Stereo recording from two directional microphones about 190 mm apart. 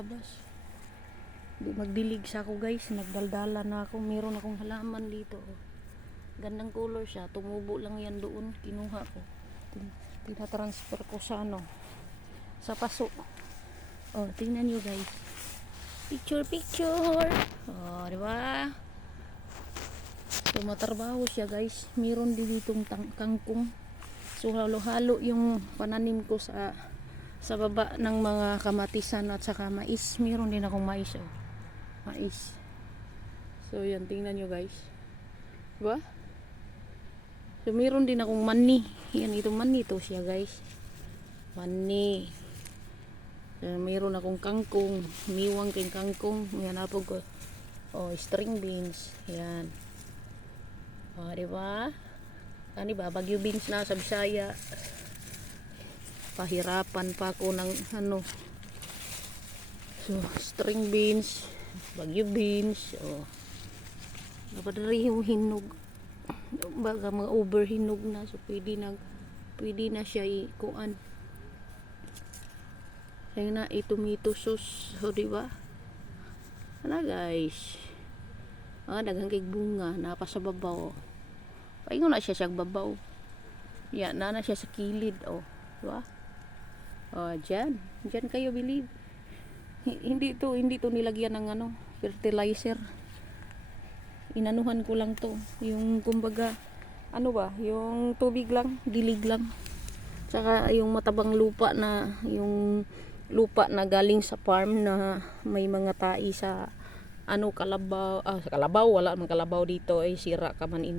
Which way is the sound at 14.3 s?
10° right (ahead or behind).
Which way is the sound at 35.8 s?
Centre (ahead or behind).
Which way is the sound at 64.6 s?
Centre (ahead or behind).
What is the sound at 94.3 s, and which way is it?
Speech, 20° right (ahead or behind).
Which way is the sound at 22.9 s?
20° right (ahead or behind).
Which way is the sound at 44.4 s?
25° right (ahead or behind).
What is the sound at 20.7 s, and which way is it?
A woman's voice, centre (ahead or behind).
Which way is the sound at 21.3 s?
15° right (ahead or behind).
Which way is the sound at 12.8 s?
5° right (ahead or behind).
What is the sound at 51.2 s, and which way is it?
Speech, 5° right (ahead or behind).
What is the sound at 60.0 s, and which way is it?
Speech, 20° right (ahead or behind).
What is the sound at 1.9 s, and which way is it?
A woman's voice, 5° left (ahead or behind).